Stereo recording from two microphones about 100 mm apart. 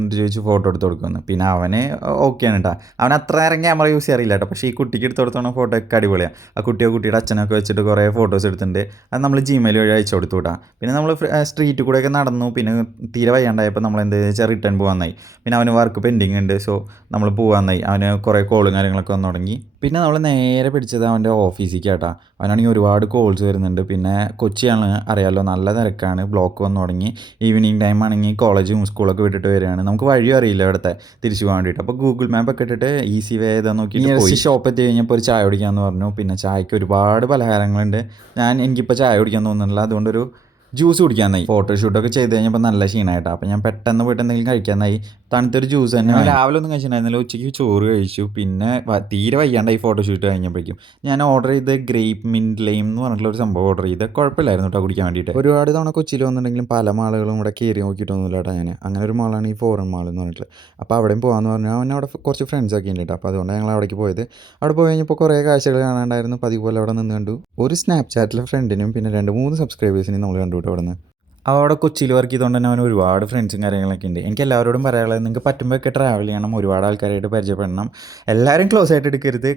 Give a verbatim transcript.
എന്നിട്ട് ചോദിച്ചു ഫോട്ടോ എടുത്ത് കൊടുക്കുമെന്ന്. പിന്നെ അവന് ഓക്കെയാണ് കേട്ടോ. അവൻ അത്ര നേരം ക്യാമറ യൂസ് ചെയ്യാറില്ല കേട്ടോ. പക്ഷേ ഈ കുട്ടിക്ക് എടുത്ത് കൊടുത്തോണം ഫോട്ടോ ഒക്കെ അടിപൊളിയാണ്. ആ കുട്ടിയോ കുട്ടിയുടെ അച്ഛനൊക്കെ വെച്ചിട്ട് കുറേ ഫോട്ടോസ് എടുത്തിട്ടുണ്ട്. അത് നമ്മൾ ജിമെയിൽ വഴി അയച്ചു കൊടുത്തു വിട്ടാം. പിന്നെ നമ്മൾ സ്ട്രീറ്റിൽ കൂടെയൊക്കെ നടന്നു. പിന്നെ തീരെ വയ്യാണ്ടായപ്പോൾ നമ്മൾ എന്താ വെച്ചാൽ റിട്ടേൺ പോകാനായി. പിന്നെ അവന് വർക്ക് പെൻഡിങ് ഉണ്ട്. സോ നമ്മൾ പോകാനായി. അവന് കുറേ കോളും കാര്യങ്ങളൊക്കെ വന്നു തുടങ്ങി. പിന്നെ നമ്മൾ നേരെ പിടിച്ചത് അവൻ്റെ ഓഫീസിലേക്ക് കേട്ടോ. അവനാണെങ്കിൽ ഒരുപാട് കോൾസ് വരുന്നുണ്ട്. പിന്നെ കൊച്ചിയാണ് അറിയാമല്ലോ, നല്ല തിരക്കാണ്, ബ്ലോക്ക് വന്നു തുടങ്ങി. ഈവനിങ് ടൈം ആണെങ്കിൽ കോളേജും സ്കൂളൊക്കെ വിട്ടിട്ട് വരികയാണ്. നമുക്ക് വഴിയും അറിയില്ല ഇവിടുത്തെ തിരിച്ചു പോകാൻ വേണ്ടിയിട്ട്. അപ്പോൾ ഗൂഗിൾ മാപ്പ് ഒക്കെ ഇട്ടിട്ട് ഈസി വേ ഏതാ നോക്കി പോയി. ഷോപ്പ് എത്തി കഴിഞ്ഞപ്പോൾ ഒരു ചായ കുടിക്കാമെന്ന് പറഞ്ഞു. പിന്നെ ചായക്ക് ഒരുപാട് പലഹാരങ്ങളുണ്ട്. ഞാൻ എനിക്കിപ്പോൾ ചായ കുടിക്കാൻ തോന്നുന്നില്ല, അതുകൊണ്ടൊരു ജ്യൂസ് കുടിക്കാനായി. ഫോട്ടോഷൂട്ടൊക്കെ ചെയ്ത് കഴിഞ്ഞപ്പോൾ നല്ല ക്ഷീണമായിട്ടാണ്. അപ്പോൾ ഞാൻ പെട്ടെന്ന് പോയിട്ട് എന്തെങ്കിലും കഴിക്കാനായി. തണുത്തൊരു ജ്യൂസ് തന്നെ. രാവിലെ ഒന്നും കഴിച്ചിട്ടുണ്ടായിരുന്നില്ല. ഉച്ചയ്ക്ക് ചോറ് കഴിച്ചു. പിന്നെ തീരെ വയ്യാണ്ടായി ഫോട്ടോഷൂട്ട് കഴിഞ്ഞപ്പോഴേക്കും. ഞാൻ ഓർഡർ ചെയ്ത് ഗ്രേപ്പ് മിൻറ്റ് ലൈം എന്ന് പറഞ്ഞിട്ടുള്ള ഒരു സംഭവം ഓർഡർ ചെയ്ത് കുഴപ്പമില്ലായിരുന്നു കേട്ടോ കുടിക്കാൻ വേണ്ടിയിട്ട്. ഒരുപാട് തവണ കൊച്ചിയിൽ വന്നിട്ടുണ്ടെങ്കിലും പല മാളുകളും ഇവിടെ കയറി നോക്കിയിട്ടൊന്നുമില്ല കേട്ടോ ഞാൻ. അങ്ങനെ ഒരു മാളാണ് ഈ ഫോറൻ മാൾ എന്ന് പറഞ്ഞിട്ട്. അപ്പോൾ അവിടെയും പോകാമെന്ന് പറഞ്ഞാൽ അവൻ അവിടെ കുറച്ച് ഫ്രണ്ട്സൊക്കെ ഉണ്ട് കേട്ടോ. അപ്പോൾ അതുകൊണ്ട് ഞങ്ങൾ അവിടേക്ക് പോയത്. അവിടെ പോയി കഴിഞ്ഞപ്പോൾ കുറേ കാഴ്ചകൾ കാണാണ്ടായിരുന്നു. പതിവ് പോലെ അവിടെ നിന്ന് കണ്ടു. ഒരു സ്നാപ്ചാറ്റിലെ ഫ്രണ്ടിനും പിന്നെ രണ്ട് മൂന്ന് സബ്സ്ക്രൈബേഴ്സിനും നമ്മൾ കണ്ടു കേട്ടോ അവിടെ നിന്ന്. അവിടെ കൊച്ചിയിൽ വർക്ക് ചെയ്തുകൊണ്ട് തന്നെ അവന് ഒരുപാട് ഫ്രണ്ട്സും കാര്യങ്ങളൊക്കെ ഉണ്ട്. എനിക്ക് എല്ലാവരോടും പറയാനുള്ളത്, നിങ്ങൾക്ക് പറ്റുമ്പോഴൊക്കെ ട്രാവൽ ചെയ്യണം, ഒരുപാട് ആൾക്കാരായിട്ട് പരിചയപ്പെടണം. എല്ലാവരും ക്ലോസ് ആയിട്ട് എടുക്കരുത്.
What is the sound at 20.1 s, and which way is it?
Speech, 50° right (ahead or behind).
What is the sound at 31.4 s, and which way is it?
Speech, 25° right (ahead or behind).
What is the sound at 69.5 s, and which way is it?
Speech, 50° right (ahead or behind).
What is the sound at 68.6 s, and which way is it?
Speech, 35° right (ahead or behind).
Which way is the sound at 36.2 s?
50° right (ahead or behind).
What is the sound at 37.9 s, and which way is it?
Speech, 45° right (ahead or behind).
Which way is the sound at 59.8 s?
30° right (ahead or behind).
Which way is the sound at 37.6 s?
25° right (ahead or behind).